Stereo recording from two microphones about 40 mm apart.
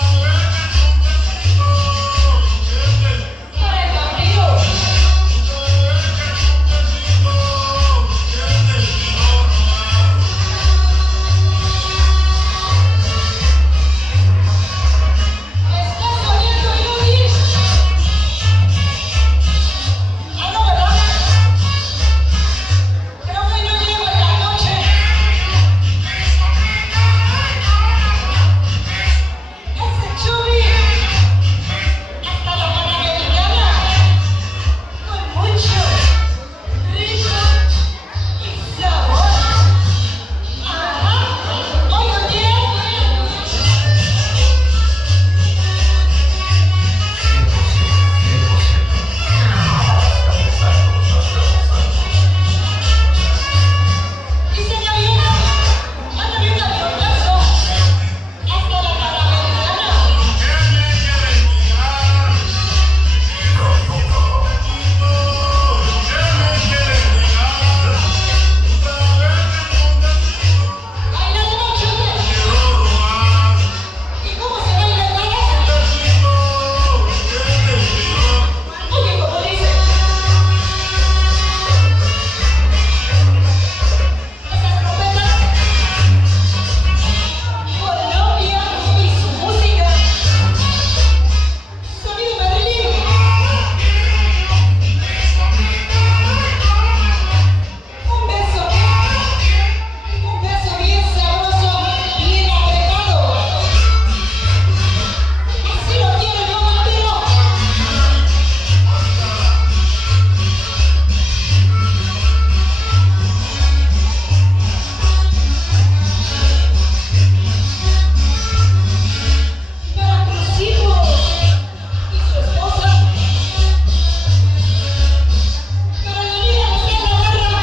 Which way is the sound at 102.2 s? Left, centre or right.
Centre.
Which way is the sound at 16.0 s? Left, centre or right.
Right.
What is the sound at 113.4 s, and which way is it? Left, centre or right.
Music, right.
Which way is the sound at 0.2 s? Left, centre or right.
Right.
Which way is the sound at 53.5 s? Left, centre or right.
Centre.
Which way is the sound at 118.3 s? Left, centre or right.
Centre.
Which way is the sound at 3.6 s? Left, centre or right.
Right.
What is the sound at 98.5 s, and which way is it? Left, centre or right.
Music, centre.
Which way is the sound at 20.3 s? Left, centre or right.
Right.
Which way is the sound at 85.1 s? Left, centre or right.
Right.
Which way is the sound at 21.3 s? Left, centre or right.
Centre.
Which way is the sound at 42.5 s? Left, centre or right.
Centre.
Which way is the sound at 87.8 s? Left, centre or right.
Centre.